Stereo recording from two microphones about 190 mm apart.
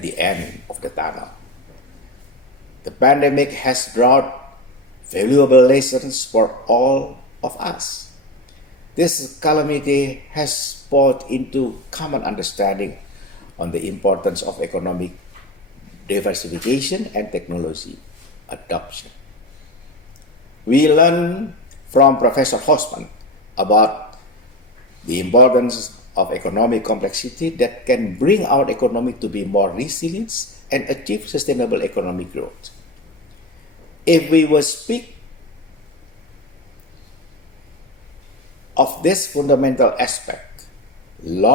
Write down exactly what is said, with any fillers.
the end of the tunnel. The pandemic has brought valuable lessons for all of us. This calamity has brought into common understanding on the importance of economic diversification and technology adoption. We learned from Professor Hoffman about the importance of economic complexity that can bring our economy to be more resilient and achieve sustainable economic growth. If we will speak of this fundamental aspect,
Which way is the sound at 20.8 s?
45° left (ahead or behind).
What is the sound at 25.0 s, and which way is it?
Speech, 50° left (ahead or behind).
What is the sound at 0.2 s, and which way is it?
Speech, 50° left (ahead or behind).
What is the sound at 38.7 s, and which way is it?
Speech, 45° left (ahead or behind).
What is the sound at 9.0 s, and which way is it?
Speech, 50° left (ahead or behind).